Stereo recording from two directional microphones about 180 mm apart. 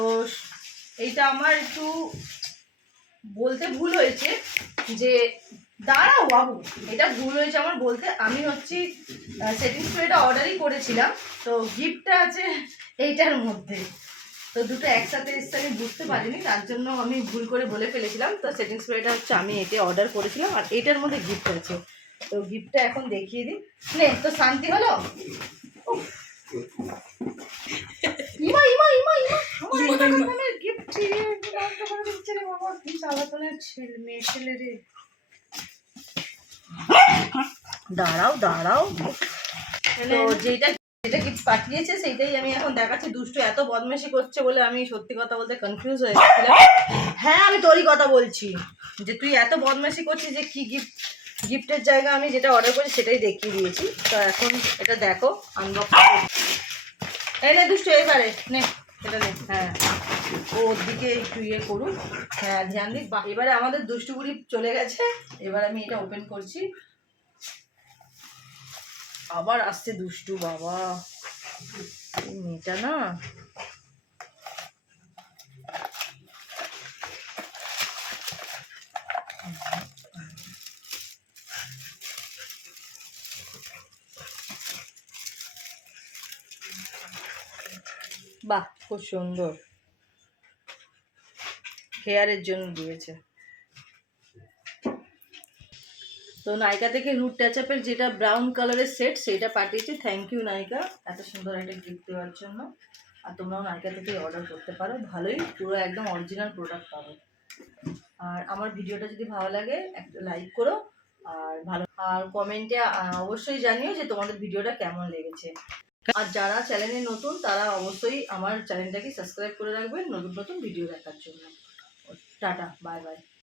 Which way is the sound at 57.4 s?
25° right (ahead or behind).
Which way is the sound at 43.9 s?
30° right (ahead or behind).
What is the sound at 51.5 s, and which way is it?
Speech, 15° right (ahead or behind).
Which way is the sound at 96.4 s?
30° right (ahead or behind).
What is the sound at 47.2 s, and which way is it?
Speech, 25° right (ahead or behind).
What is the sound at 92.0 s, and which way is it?
Speech, 40° right (ahead or behind).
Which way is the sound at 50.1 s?
30° right (ahead or behind).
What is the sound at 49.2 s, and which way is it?
Speech, 70° right (ahead or behind).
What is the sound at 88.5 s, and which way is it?
Speech, 25° right (ahead or behind).